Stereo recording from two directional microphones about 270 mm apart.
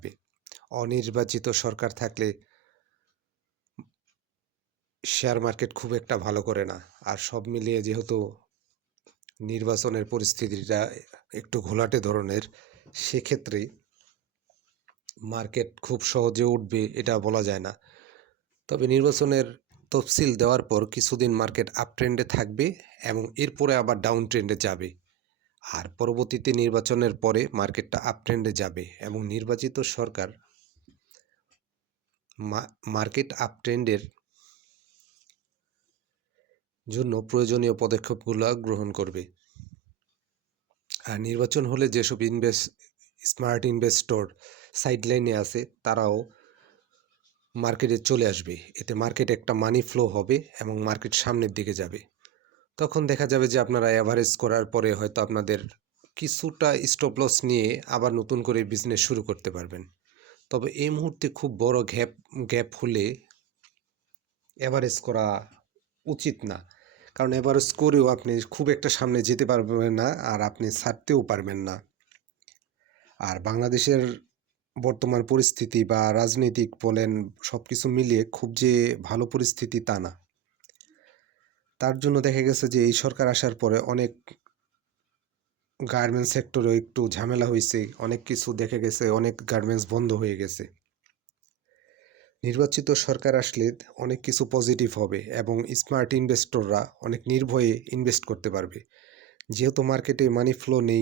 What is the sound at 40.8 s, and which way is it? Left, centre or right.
Speech, right.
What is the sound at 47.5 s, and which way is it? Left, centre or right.
Speech, right.